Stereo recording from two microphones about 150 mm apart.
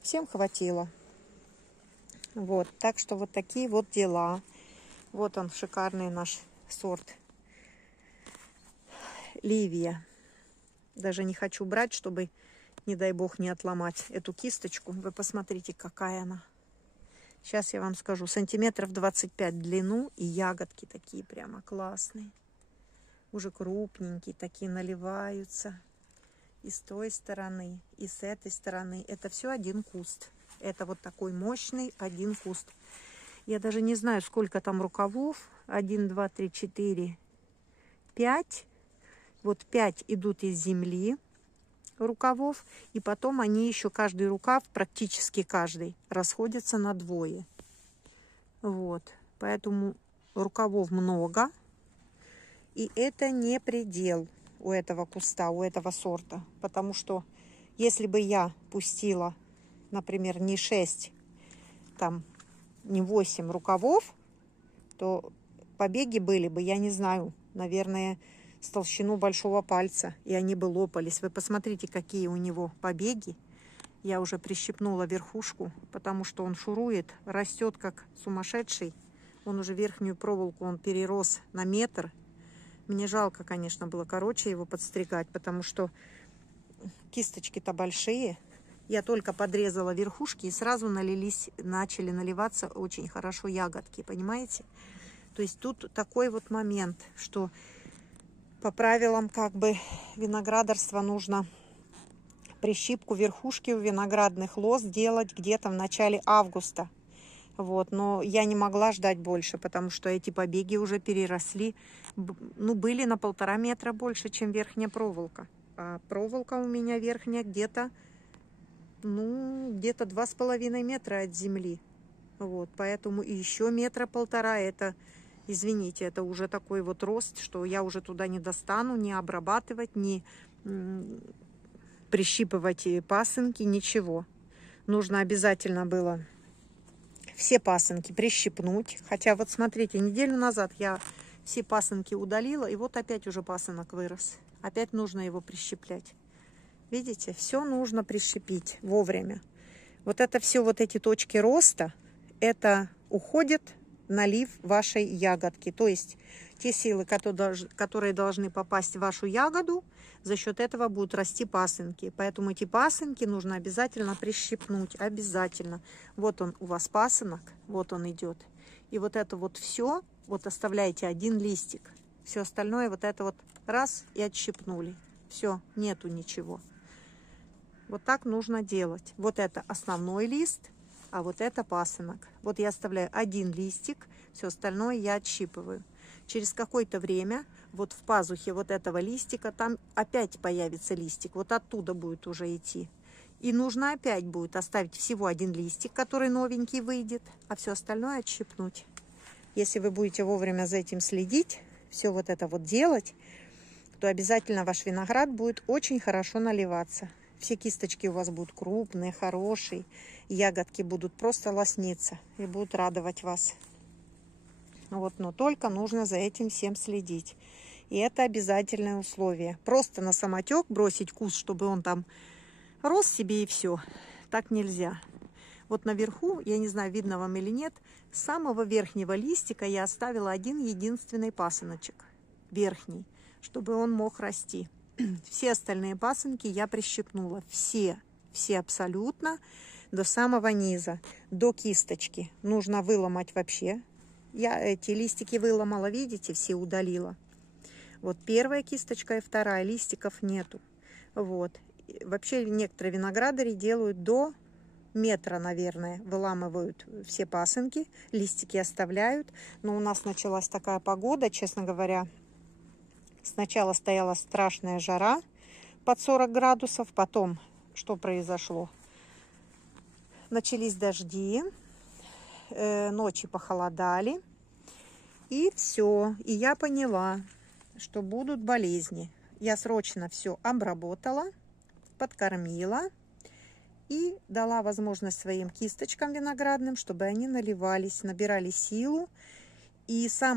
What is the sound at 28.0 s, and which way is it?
Speech, 25° left (ahead or behind).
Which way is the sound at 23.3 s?
10° left (ahead or behind).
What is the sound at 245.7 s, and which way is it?
A woman's voice, 5° left (ahead or behind).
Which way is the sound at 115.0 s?
5° left (ahead or behind).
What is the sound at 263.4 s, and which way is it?
A woman's voice, 5° left (ahead or behind).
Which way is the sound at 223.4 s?
5° right (ahead or behind).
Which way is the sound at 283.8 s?
35° left (ahead or behind).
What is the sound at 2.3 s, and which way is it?
Speech, 15° left (ahead or behind).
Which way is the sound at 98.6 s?
Centre (ahead or behind).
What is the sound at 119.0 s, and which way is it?
Speech, 15° left (ahead or behind).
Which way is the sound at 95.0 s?
Centre (ahead or behind).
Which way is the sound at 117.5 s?
20° left (ahead or behind).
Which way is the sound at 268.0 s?
5° left (ahead or behind).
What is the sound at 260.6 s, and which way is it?
Speech, 40° left (ahead or behind).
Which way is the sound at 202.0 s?
20° left (ahead or behind).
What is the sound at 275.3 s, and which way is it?
Speech, 10° left (ahead or behind).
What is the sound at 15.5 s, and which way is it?
A woman's voice, 25° left (ahead or behind).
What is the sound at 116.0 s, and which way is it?
Speech, 10° left (ahead or behind).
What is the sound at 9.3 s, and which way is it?
Speech, 15° left (ahead or behind).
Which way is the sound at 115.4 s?
5° right (ahead or behind).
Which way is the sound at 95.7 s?
15° left (ahead or behind).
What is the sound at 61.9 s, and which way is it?
A woman's voice, centre (ahead or behind).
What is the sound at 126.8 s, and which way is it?
Speech, 10° left (ahead or behind).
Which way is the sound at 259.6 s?
20° left (ahead or behind).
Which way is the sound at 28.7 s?
10° left (ahead or behind).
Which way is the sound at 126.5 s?
10° right (ahead or behind).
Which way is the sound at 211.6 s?
25° left (ahead or behind).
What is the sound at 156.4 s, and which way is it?
Speech, centre (ahead or behind).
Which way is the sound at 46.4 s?
20° left (ahead or behind).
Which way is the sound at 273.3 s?
Centre (ahead or behind).